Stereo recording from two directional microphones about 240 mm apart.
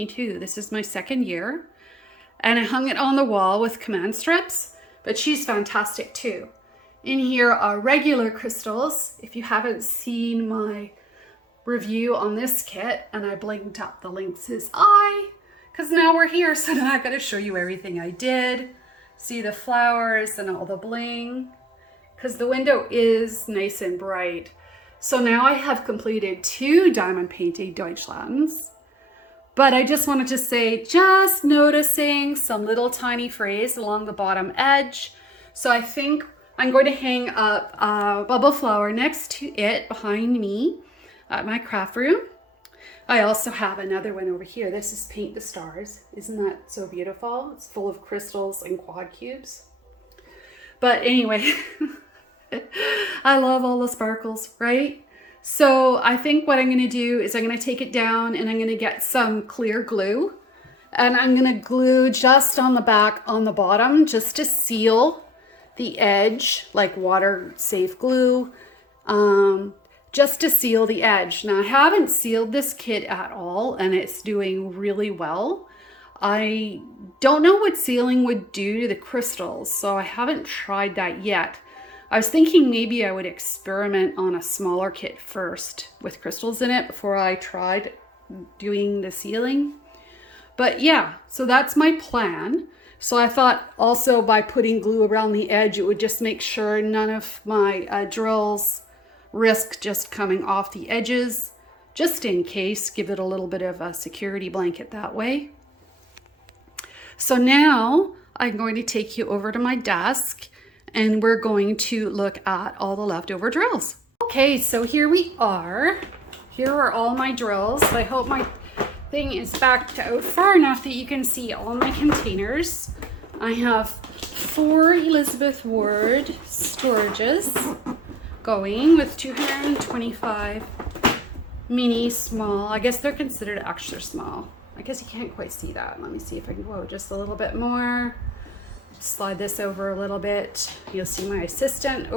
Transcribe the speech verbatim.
too. This is my second year. And I hung it on the wall with command strips, but she's fantastic too. In here are regular crystals. If you haven't seen my review on this kit, and I blinked up the lynx's eye, because now we're here, so now I've got to show you everything I did. See the flowers and all the bling, because the window is nice and bright. So now I have completed two diamond painted Deutschlands. But I just wanted to say, just noticing some little tiny frays along the bottom edge. So I think I'm going to hang up a bubble flower next to it behind me at my craft room. I also have another one over here. This is Paint the Stars. Isn't that so beautiful? It's full of crystals and quad cubes. But anyway, I love all the sparkles, right? So I think what I'm going to do is I'm going to take it down and I'm going to get some clear glue, and I'm going to glue just on the back on the bottom just to seal the edge, like water safe glue, um, just to seal the edge. Now I haven't sealed this kit at all and it's doing really well. I don't know what sealing would do to the crystals, so I haven't tried that yet. I was thinking maybe I would experiment on a smaller kit first with crystals in it before I tried doing the sealing. But yeah, so that's my plan. So I thought also by putting glue around the edge, it would just make sure none of my uh, drills risk just coming off the edges, just in case, give it a little bit of a security blanket that way. So now I'm going to take you over to my desk and we're going to look at all the leftover drills. Okay, so here we are. Here are all my drills. I hope my thing is backed out far enough that you can see all my containers. I have four Elizabeth Ward storages going with two hundred twenty-five mini small. I guess they're considered extra small. I guess you can't quite see that. Let me see if I can go just a little bit more. Slide this over a little bit. You'll see my assistant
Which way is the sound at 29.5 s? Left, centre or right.
Centre.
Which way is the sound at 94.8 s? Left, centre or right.
Centre.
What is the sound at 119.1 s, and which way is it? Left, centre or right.
A woman's voice, centre.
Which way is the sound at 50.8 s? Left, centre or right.
Centre.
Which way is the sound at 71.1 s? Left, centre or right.
Centre.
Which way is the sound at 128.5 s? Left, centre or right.
Centre.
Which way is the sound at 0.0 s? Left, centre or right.
Centre.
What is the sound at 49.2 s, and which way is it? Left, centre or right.
Speech, centre.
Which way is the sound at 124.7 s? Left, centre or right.
Right.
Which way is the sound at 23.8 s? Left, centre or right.
Centre.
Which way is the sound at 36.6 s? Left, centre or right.
Centre.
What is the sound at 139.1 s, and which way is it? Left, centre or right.
Speech, centre.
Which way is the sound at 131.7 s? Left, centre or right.
Centre.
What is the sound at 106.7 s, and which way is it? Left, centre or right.
Speech, centre.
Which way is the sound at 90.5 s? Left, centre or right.
Centre.